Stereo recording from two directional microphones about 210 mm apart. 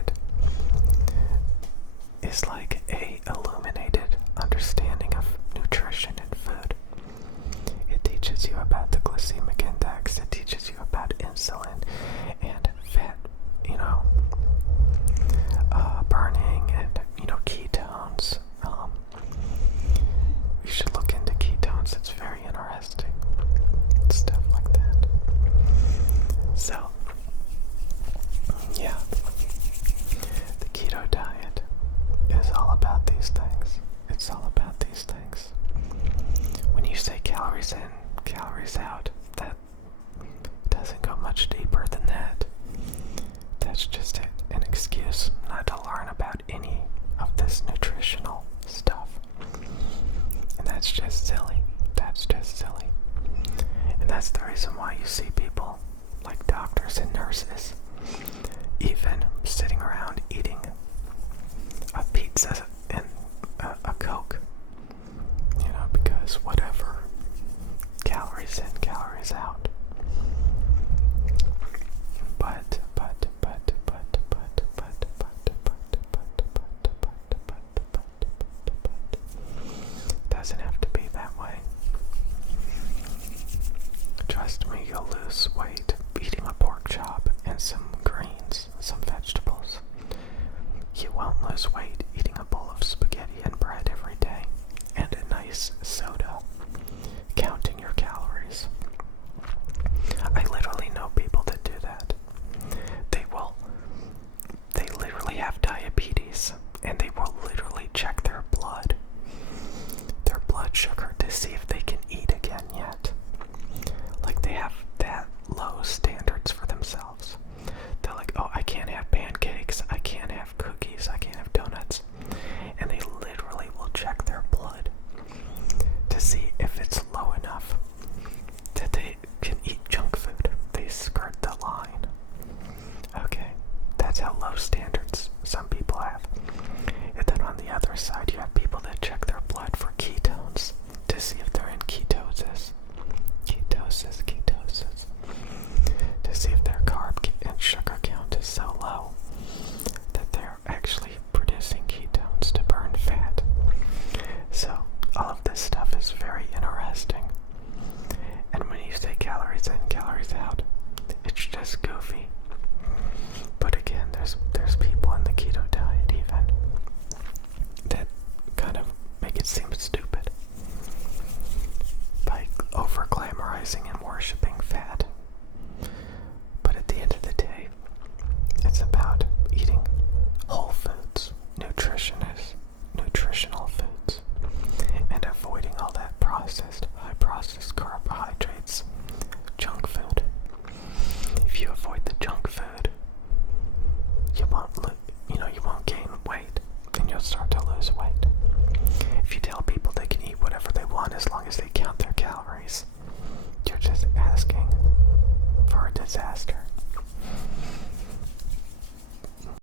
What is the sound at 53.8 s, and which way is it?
Speech, 10° left (ahead or behind).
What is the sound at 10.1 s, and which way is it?
Whispering, 5° left (ahead or behind).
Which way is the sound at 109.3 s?
10° right (ahead or behind).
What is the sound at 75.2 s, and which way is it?
Finger snapping, 20° left (ahead or behind).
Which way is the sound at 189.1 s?
10° right (ahead or behind).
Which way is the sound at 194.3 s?
15° left (ahead or behind).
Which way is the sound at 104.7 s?
5° right (ahead or behind).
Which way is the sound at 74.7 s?
Centre (ahead or behind).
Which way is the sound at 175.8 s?
20° right (ahead or behind).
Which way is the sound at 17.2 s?
10° right (ahead or behind).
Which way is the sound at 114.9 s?
10° left (ahead or behind).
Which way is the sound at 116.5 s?
15° left (ahead or behind).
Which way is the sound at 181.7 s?
20° right (ahead or behind).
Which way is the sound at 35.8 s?
30° right (ahead or behind).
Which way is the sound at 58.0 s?
Centre (ahead or behind).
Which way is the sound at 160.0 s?
25° right (ahead or behind).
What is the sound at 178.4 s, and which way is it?
Whispering, 15° left (ahead or behind).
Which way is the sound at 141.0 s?
10° right (ahead or behind).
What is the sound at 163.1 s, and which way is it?
Whispering, 10° left (ahead or behind).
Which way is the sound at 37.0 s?
10° left (ahead or behind).